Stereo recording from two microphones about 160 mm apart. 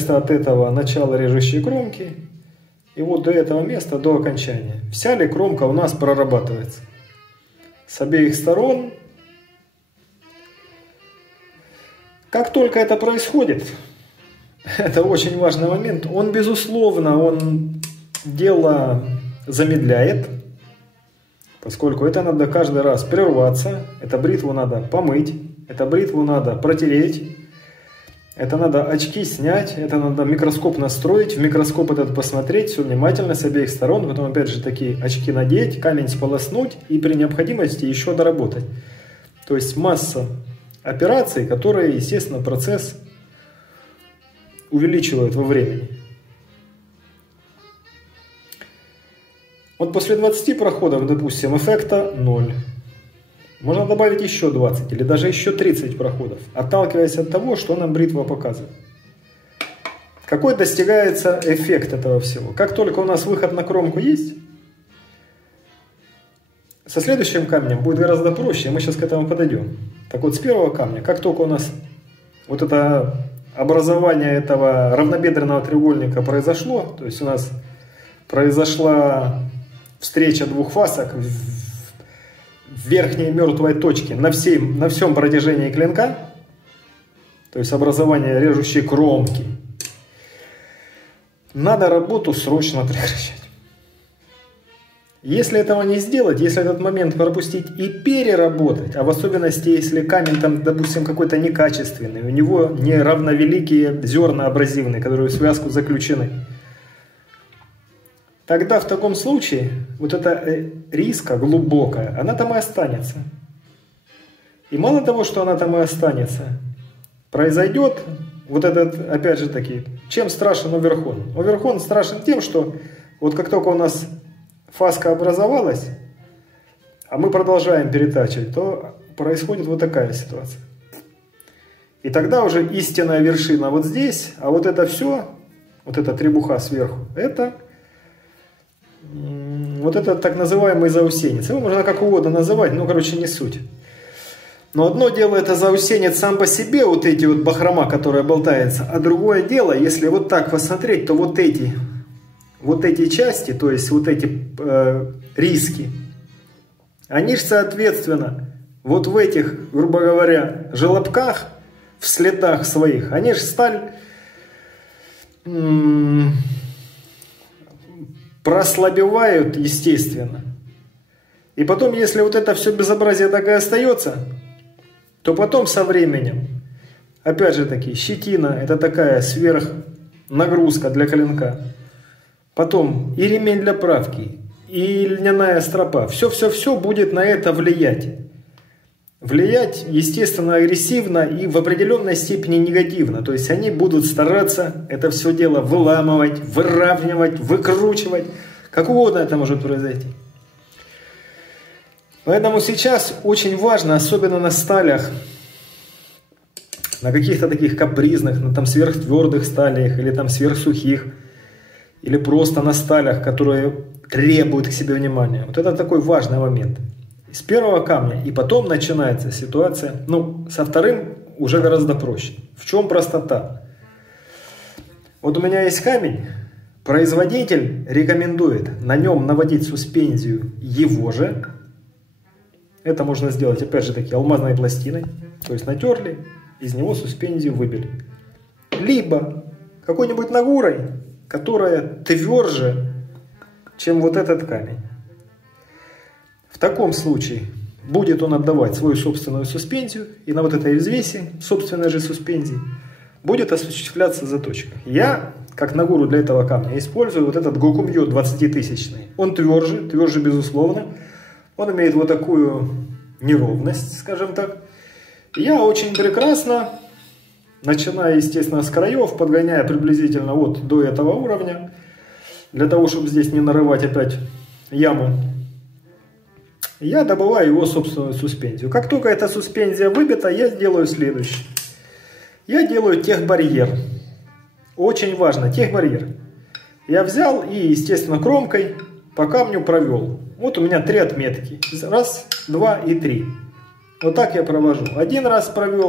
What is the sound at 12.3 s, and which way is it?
Speech, 30° left (ahead or behind).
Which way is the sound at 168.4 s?
25° left (ahead or behind).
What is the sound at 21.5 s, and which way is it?
Speech, 30° left (ahead or behind).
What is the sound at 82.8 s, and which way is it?
A man's voice, 30° left (ahead or behind).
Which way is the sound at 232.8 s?
25° left (ahead or behind).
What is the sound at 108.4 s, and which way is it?
Speech, 30° left (ahead or behind).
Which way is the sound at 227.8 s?
20° left (ahead or behind).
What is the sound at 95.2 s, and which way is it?
Speech, 30° left (ahead or behind).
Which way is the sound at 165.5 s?
25° left (ahead or behind).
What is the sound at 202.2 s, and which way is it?
Speech, 30° left (ahead or behind).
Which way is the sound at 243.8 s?
20° left (ahead or behind).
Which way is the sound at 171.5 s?
25° left (ahead or behind).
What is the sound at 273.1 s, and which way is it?
A man's voice, 30° left (ahead or behind).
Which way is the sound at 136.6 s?
25° left (ahead or behind).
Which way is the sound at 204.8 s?
25° left (ahead or behind).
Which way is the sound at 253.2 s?
5° left (ahead or behind).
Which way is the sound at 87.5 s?
25° left (ahead or behind).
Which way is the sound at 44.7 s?
40° left (ahead or behind).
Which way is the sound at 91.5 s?
25° left (ahead or behind).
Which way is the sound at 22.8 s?
30° left (ahead or behind).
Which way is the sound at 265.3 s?
30° left (ahead or behind).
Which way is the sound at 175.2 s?
30° left (ahead or behind).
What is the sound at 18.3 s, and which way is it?
Speech, 35° left (ahead or behind).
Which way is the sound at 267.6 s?
30° left (ahead or behind).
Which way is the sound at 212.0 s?
30° left (ahead or behind).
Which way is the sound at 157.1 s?
25° left (ahead or behind).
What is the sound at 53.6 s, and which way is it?
A man's voice, 30° left (ahead or behind).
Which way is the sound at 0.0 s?
30° left (ahead or behind).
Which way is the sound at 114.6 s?
30° left (ahead or behind).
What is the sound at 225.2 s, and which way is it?
A man's voice, 20° left (ahead or behind).